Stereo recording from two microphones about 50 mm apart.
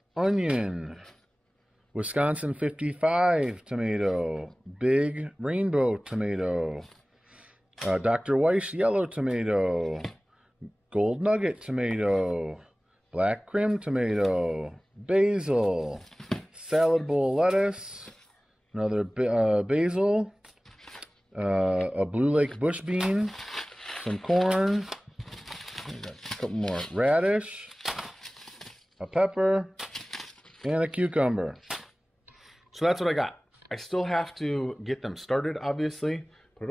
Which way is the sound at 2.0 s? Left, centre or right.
Right.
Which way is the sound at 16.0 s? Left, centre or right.
Centre.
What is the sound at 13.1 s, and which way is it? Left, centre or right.
Speech, right.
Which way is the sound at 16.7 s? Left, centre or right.
Centre.